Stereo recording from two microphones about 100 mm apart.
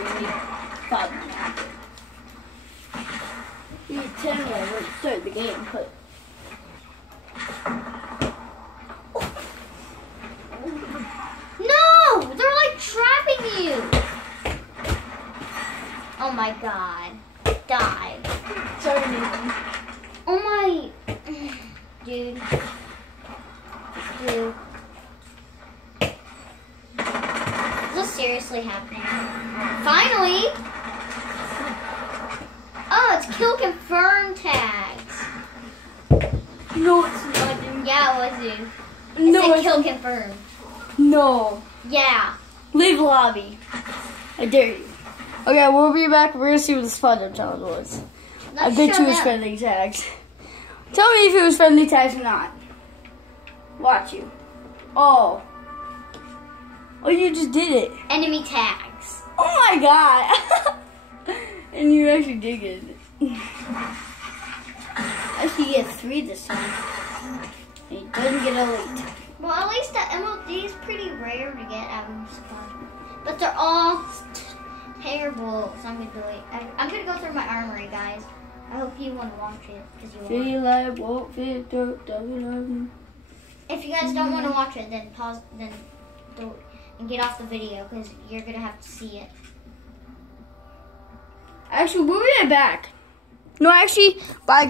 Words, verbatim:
five and a half. You need ten whenever you start the game, but. No! They're like trapping you! Oh my god. Die. Sorry, Nathan. Oh my. Dude. Dude. Is this seriously happening? Finally! Oh, it's kill confirm tags. No, it's not, dude. Yeah, it was, dude. It no, said kill confirmed. No. Yeah. Leave lobby. I dare you. Okay, we'll be back. We're gonna see what this fun challenge was. Let's I bet you it was friendly tags. Tell me if it was friendly tags or not. Watch you. Oh. Oh, you just did it. Enemy tags. Oh my god. And you actually did get it. Actually, he gets three this time. And he doesn't get elite. Well, at least the M L D is pretty rare to get out of Survivor. But they're all terrible. So I'm gonna do it. I, I'm gonna go through my armory, guys. I hope you want to watch it because you want. Feel like won't fit dirt, if you guys don't want to watch it, then pause, then do, and get off the video because you're gonna have to see it. Actually, we'll be right back. No, actually, bye.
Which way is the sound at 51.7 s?
80° left.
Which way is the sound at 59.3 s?
85° left.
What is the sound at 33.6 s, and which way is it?
Child singing, 60° right (ahead or behind).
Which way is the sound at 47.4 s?
65° left (ahead or behind).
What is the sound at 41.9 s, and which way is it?
A woman's voice, 60° right (ahead or behind).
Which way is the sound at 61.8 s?
90° left.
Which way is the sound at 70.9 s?
90° right.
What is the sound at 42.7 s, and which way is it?
A woman's voice, 90° left.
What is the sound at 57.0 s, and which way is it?
Speech, 75° left (ahead or behind).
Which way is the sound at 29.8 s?
60° right (ahead or behind).